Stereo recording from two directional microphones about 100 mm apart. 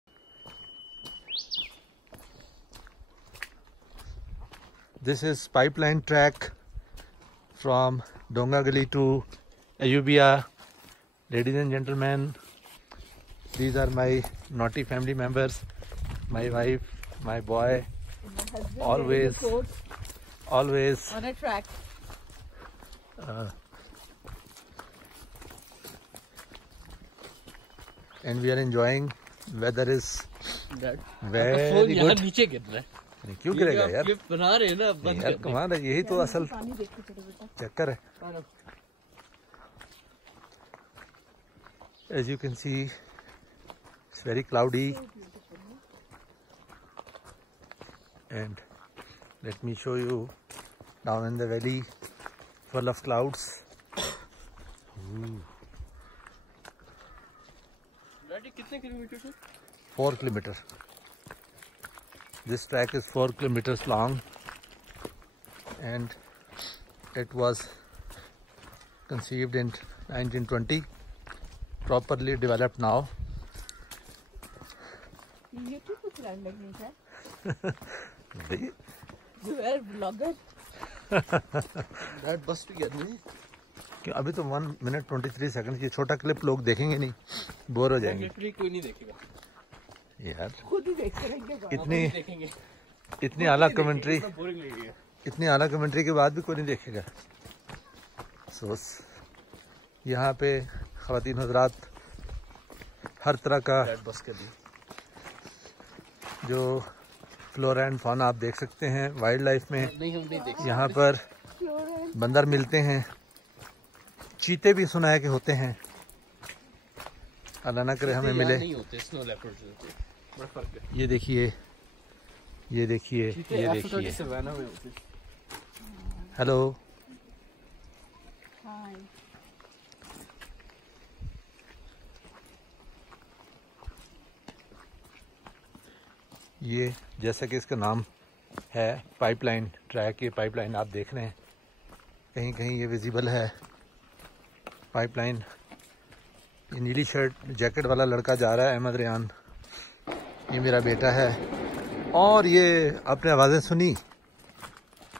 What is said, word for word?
This is pipeline track from Dongagali to Ayubia. Ladies and gentlemen, these are my naughty family members. My wife, my boy, my always, always on a track. Uh, and we are enjoying. Weather is very good. क्यों गिरेगा यार? बना रहे हैं ना, बंद यार कमाल है, यही तो असल चक्कर है. As you can see, it's very cloudy. And let me show you down in the valley, full of clouds. Ooh. कितने किलोमीटर है? Four kilometers. This track is four kilometers long, and it was conceived in nineteen twenty, properly developed now. You are a vlogger. That bus together. क्यों अभी तो one minute twenty-three seconds, ये छोटा clip लोग देखेंगे नहीं, bore हो जाएंगे. कोई नहीं देखेगा यार, खुद ही देख रहेंगे. इतनी इतनी आला कमेंट्री इतनी आला कमेंट्री के बाद भी कोई नहीं देखेगा. सो यहाँ पे ख़वातीन हज़रात हर तरह का जो फ्लोरा एंड फौना आप देख सकते हैं. वाइल्ड लाइफ में यहाँ पर बंदर मिलते हैं, चीते भी सुना है कि होते हैं. अल्लाह ना करे हमें मिले. ये देखिए, ये देखिए, ये देखिए. हेलो, ये जैसा कि इसका नाम है पाइपलाइन ट्रैक, ये पाइपलाइन आप देख रहे हैं, कहीं कहीं ये विजिबल है पाइपलाइन. ये नीली शर्ट जैकेट वाला लड़का जा रहा है, अहमद रेहान, ये मेरा बेटा है. और ये आपने आवाज़ें सुनी,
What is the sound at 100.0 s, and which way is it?
Speech, 30° left (ahead or behind).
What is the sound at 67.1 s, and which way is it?
Speech, 45° left (ahead or behind).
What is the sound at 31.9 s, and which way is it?
Speech, 65° right (ahead or behind).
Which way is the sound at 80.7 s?
5° left (ahead or behind).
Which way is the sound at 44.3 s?
30° left (ahead or behind).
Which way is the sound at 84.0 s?
25° left (ahead or behind).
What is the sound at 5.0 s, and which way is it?
Speech, 35° left (ahead or behind).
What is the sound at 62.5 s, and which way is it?
Speech, 30° left (ahead or behind).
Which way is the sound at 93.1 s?
20° left (ahead or behind).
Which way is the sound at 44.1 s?
30° left (ahead or behind).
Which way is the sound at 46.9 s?
65° right (ahead or behind).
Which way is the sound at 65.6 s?
35° left (ahead or behind).